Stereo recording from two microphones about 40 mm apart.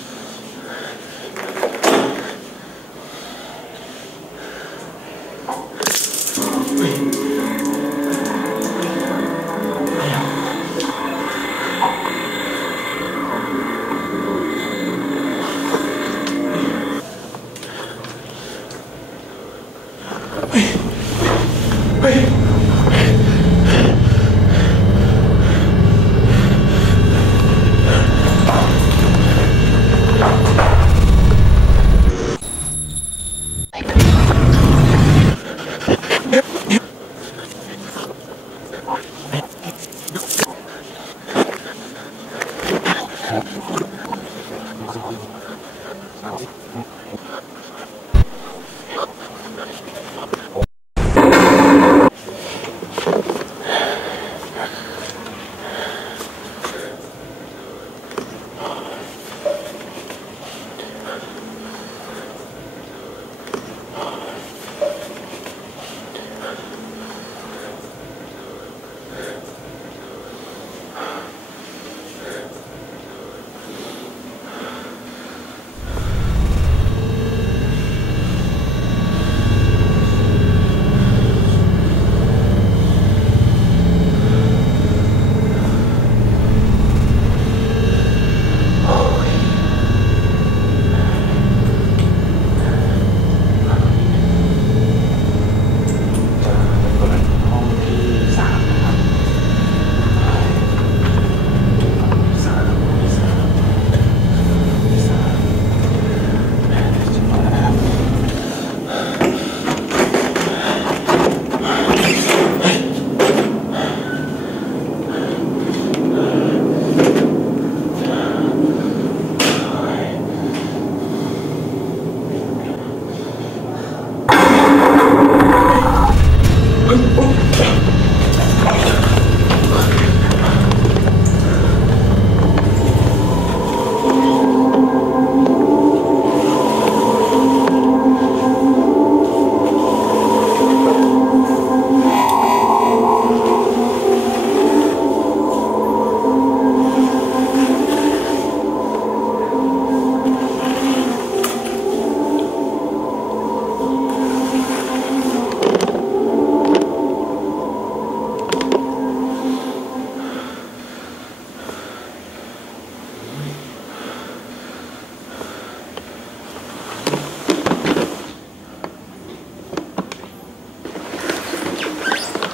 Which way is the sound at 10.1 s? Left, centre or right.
Centre.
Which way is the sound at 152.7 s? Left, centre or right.
Centre.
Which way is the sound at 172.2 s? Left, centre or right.
Centre.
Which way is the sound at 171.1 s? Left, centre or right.
Centre.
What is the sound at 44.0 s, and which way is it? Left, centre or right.
Vehicle, centre.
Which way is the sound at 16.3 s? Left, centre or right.
Centre.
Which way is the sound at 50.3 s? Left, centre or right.
Centre.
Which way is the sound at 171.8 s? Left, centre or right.
Centre.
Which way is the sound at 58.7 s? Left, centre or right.
Centre.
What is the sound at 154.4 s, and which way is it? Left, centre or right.
Vehicle, left.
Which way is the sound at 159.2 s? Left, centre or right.
Centre.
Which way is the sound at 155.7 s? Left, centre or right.
Centre.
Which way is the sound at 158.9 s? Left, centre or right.
Centre.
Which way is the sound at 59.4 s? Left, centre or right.
Left.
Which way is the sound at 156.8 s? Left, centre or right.
Centre.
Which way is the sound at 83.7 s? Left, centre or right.
Centre.